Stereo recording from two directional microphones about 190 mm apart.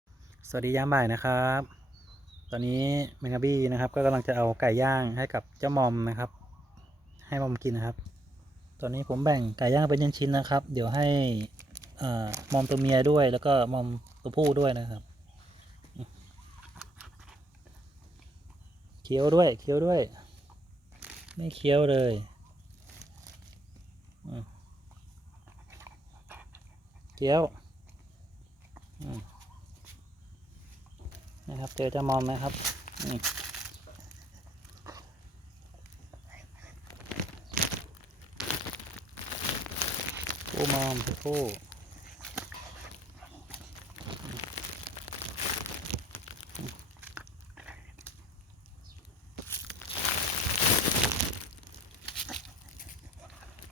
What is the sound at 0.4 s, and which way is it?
Speech, 15° right (ahead or behind).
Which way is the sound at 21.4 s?
30° right (ahead or behind).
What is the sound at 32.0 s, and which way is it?
Speech, 15° right (ahead or behind).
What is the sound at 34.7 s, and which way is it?
Dog, 20° right (ahead or behind).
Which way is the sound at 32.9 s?
45° left (ahead or behind).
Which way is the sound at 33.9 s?
35° left (ahead or behind).